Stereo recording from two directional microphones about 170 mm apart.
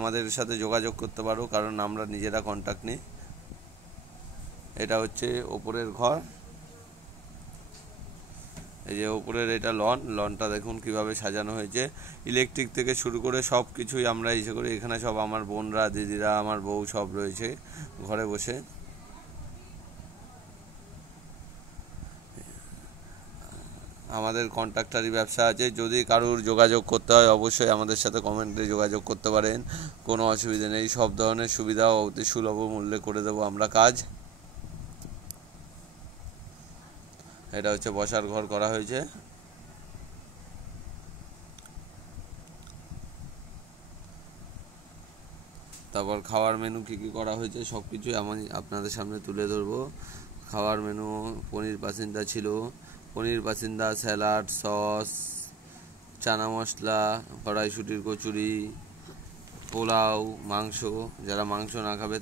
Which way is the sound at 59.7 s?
15° right (ahead or behind).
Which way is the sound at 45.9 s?
30° right (ahead or behind).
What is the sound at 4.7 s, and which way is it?
Speech, 15° right (ahead or behind).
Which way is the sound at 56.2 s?
15° right (ahead or behind).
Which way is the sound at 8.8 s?
10° right (ahead or behind).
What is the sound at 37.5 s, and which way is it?
Speech, 25° right (ahead or behind).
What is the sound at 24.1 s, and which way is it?
Speech, 20° right (ahead or behind).